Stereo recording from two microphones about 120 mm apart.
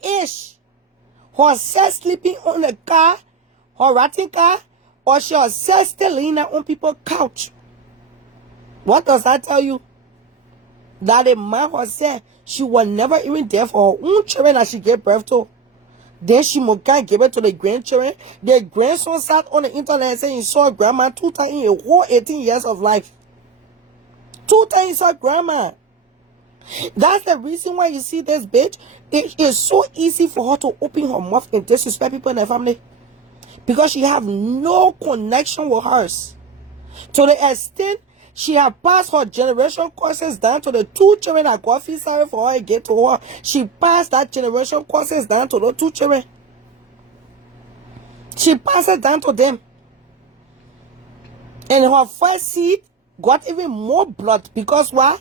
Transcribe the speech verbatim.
inch. Herself sleeping on the car, her ratting car, or she herself still laying on people's couch. What does that tell you? That a man herself, she was never even there for her own children that she gave birth to. Then she must give it to the grandchildren. The grandson sat on the internet saying he saw grandma two times in a whole eighteen years of life. Two times he saw grandma. That's the reason why you see this bitch. It is so easy for her to open her mouth and disrespect people in her family. Because she have no connection with hers. To the extent she have passed her generation courses down to the two children that God feels sorry for her and get to her. She passed that generation courses down to the two children. She passed it down to them. And her first seed got even more blood. Because why?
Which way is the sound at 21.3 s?
70° right (ahead or behind).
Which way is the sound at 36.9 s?
80° right.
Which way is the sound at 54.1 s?
70° right (ahead or behind).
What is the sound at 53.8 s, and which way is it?
Speech, 55° right (ahead or behind).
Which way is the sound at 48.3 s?
65° right (ahead or behind).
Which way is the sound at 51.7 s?
85° right.